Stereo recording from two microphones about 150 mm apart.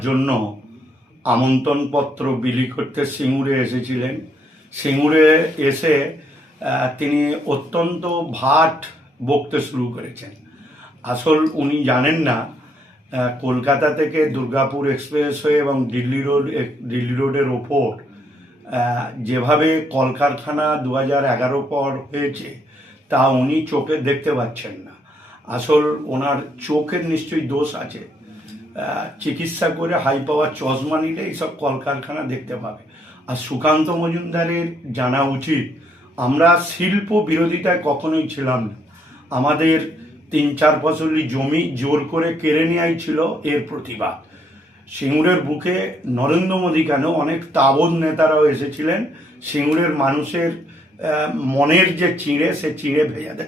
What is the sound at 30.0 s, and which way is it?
Speech, 10° right (ahead or behind).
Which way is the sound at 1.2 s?
10° right (ahead or behind).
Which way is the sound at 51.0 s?
15° right (ahead or behind).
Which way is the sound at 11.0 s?
10° right (ahead or behind).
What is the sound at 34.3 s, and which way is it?
Speech, 15° right (ahead or behind).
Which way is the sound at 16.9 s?
15° right (ahead or behind).